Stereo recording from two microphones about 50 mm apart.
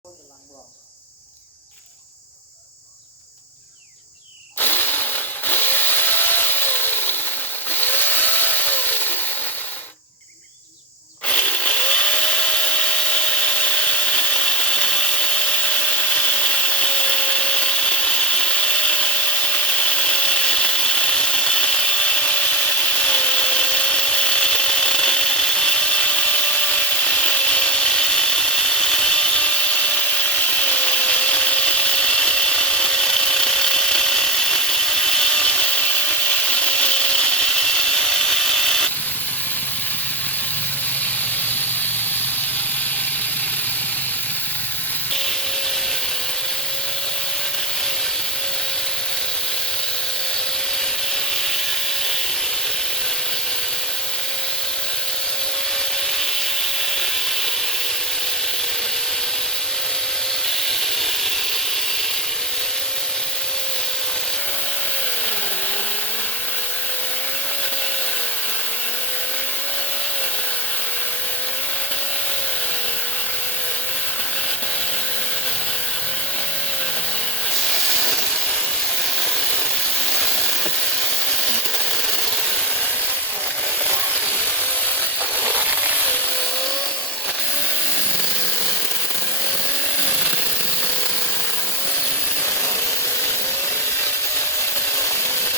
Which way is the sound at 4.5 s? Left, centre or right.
Left.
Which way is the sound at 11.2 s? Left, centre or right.
Left.